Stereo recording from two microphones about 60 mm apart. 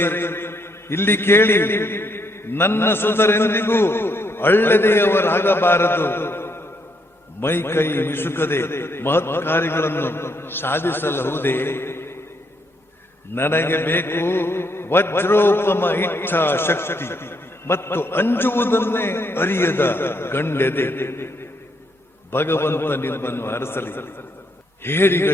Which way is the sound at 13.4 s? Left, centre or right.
Left.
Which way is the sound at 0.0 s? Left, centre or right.
Left.